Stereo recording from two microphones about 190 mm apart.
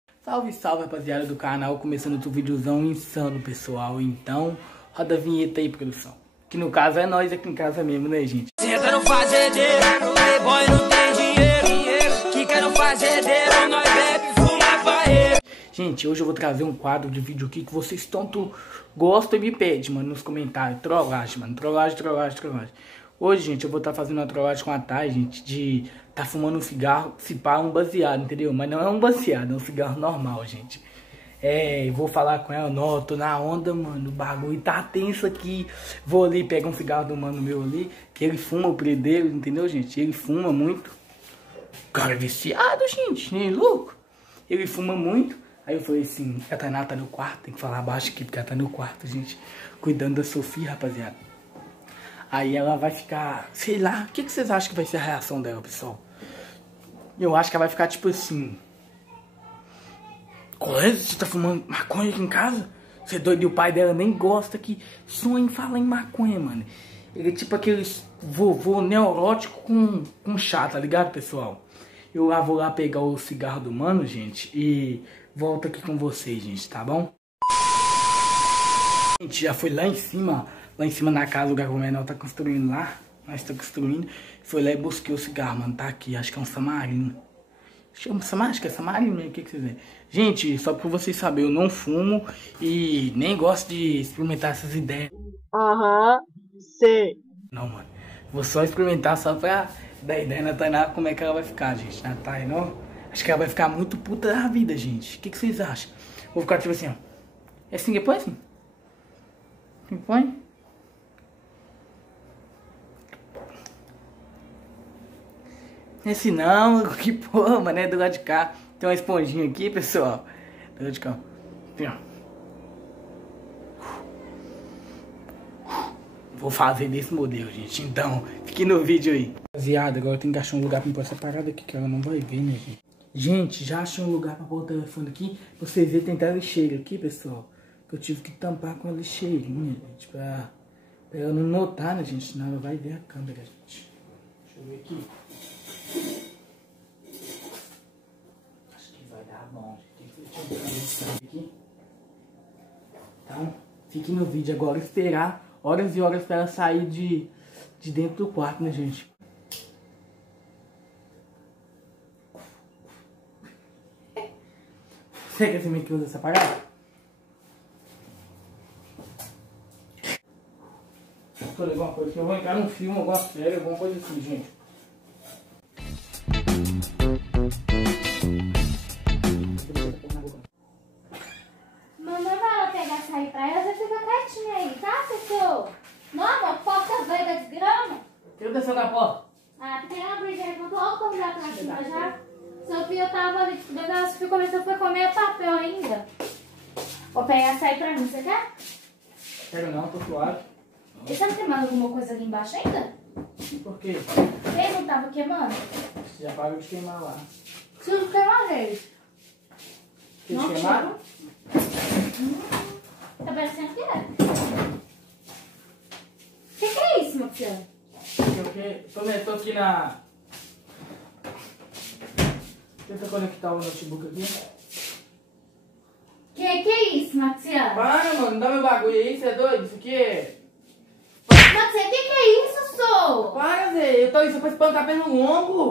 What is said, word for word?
Salve, salve, rapaziada do canal, começando outro videozão insano, pessoal. Então, roda a vinheta aí, produção. Que no caso é nós aqui em casa mesmo, né, gente? Tentando fazer dinheiro, playboy não tem dinheiro. Que quero fazer dinheiro, nós bebe, fuma pra ele. Gente, hoje eu vou trazer um quadro de vídeo aqui que vocês tanto gostam e me pedem, mano, nos comentários. Trollagem, mano, trollagem, trollagem, trollagem. Hoje, gente, eu vou estar tá fazendo uma trollagem com a Thay, gente, de tá fumando um cigarro, se pá, um baseado, entendeu? Mas não é um baseado, é um cigarro normal, gente. É, vou falar com ela, não, tô na onda, mano, o bagulho tá tenso aqui. Vou ali, pegar um cigarro do mano meu ali, que ele fuma o preto dele, entendeu, gente? Ele fuma muito. O cara é viciado, gente, nem louco. Ele fuma muito. Aí eu falei assim, a Tainá tá no quarto, tem que falar baixo aqui, porque ela tá no quarto, gente. Cuidando da Sofia, rapaziada. Aí ela vai ficar, sei lá, o que, que vocês acham que vai ser a reação dela, pessoal? Eu acho que ela vai ficar tipo assim... Coisa, você tá fumando maconha aqui em casa? Você é doido, e o pai dela nem gosta que sonha em falar em maconha, mano. Ele é tipo aqueles vovô neurótico com, com chá, tá ligado, pessoal? Eu lá vou lá pegar o cigarro do mano, gente, e volto aqui com vocês, gente, tá bom? Gente, já foi lá em cima, ó. Lá em cima na casa, o lugar que o menor tá construindo lá. Nós tá construindo. Foi lá e busquei o cigarro, mano. Tá aqui, acho que é um Samarino. Acho que é um Samarino, acho que é Samarino, o que que vocês veem? Gente, só pra vocês saberem, eu não fumo e nem gosto de experimentar essas ideias. Aham, uhum, sei. Não, mano. Vou só experimentar só pra dar ideia na Tainá como é que ela vai ficar, gente. Na Tainá, acho que ela vai ficar muito puta da vida, gente. O que que vocês acham? Vou ficar tipo assim, ó. É assim que põe assim? Assim que põe? Esse não, que porra, mano, é do lado de cá. Tem uma esponjinha aqui, pessoal. Do lado de cá. Aqui, ó. Vou fazer desse modelo, gente. Então, fique no vídeo aí. Rapaziada, agora eu tenho que achar um lugar pra pôr essa parada aqui, que ela não vai ver, né, gente? Gente, já achei um lugar pra pôr o telefone aqui. Pra vocês verem, tem até lixeira aqui, pessoal. Que eu tive que tampar com a lixeirinha, gente. Pra, pra ela não notar, né, gente? Senão ela vai ver a câmera, gente. Deixa eu ver aqui. Acho que vai dar bom. Tem que deixar um aqui. Então, fique no vídeo agora, esperar horas e horas para ela sair de, de dentro do quarto, né, gente? Você quer saber que usa essa parada? Tô legal uma coisa que eu vou entrar num filme, alguma série, alguma coisa assim, gente. Mamãe vai pegar essa aí pra ela, você fica quietinha aí, tá, pessoal? Não, amor, porta velha da desgrama. Tira desceu da porta. Ah, tem uma briga quando logo convidar pra cima já. Sofia, eu tava ali, a Sofia começou a comer papel ainda. Vou pegar essa aí pra mim, você quer? Quero não, tô suave. E você não queimando alguma coisa ali embaixo ainda? Por quê? Ele não tava queimando? Você já parou de queimar lá. Se eu queimar gente. Quer de queimar? Hum, tá parecendo que é. O que, que é isso, meu filho? Tô, tô aqui na... Tenta conectar o notebook aqui. Que que é isso, Maxiano? Para, mano, não dá meu bagulho aí, você é doido? Isso aqui é... Maxiano, o que que é isso, sou? Para, Zé, eu tô isso pra espantar pelo longo.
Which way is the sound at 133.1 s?
10° left (ahead or behind).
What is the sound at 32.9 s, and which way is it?
Speech, centre (ahead or behind).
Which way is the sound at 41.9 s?
10° left (ahead or behind).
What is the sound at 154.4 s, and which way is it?
Speech, 10° left (ahead or behind).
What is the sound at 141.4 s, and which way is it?
Speech, 10° left (ahead or behind).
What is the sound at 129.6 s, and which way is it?
Speech, 15° right (ahead or behind).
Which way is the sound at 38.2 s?
Centre (ahead or behind).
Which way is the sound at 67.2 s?
Centre (ahead or behind).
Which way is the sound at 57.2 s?
5° left (ahead or behind).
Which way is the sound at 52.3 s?
5° left (ahead or behind).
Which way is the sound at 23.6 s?
Centre (ahead or behind).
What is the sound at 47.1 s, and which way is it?
Speech, centre (ahead or behind).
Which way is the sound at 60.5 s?
5° left (ahead or behind).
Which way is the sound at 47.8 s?
20° left (ahead or behind).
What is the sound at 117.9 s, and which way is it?
Speech, centre (ahead or behind).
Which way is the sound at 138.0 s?
10° left (ahead or behind).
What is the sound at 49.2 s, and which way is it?
Speech, 5° left (ahead or behind).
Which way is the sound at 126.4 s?
Centre (ahead or behind).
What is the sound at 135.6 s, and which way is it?
Speech, 10° left (ahead or behind).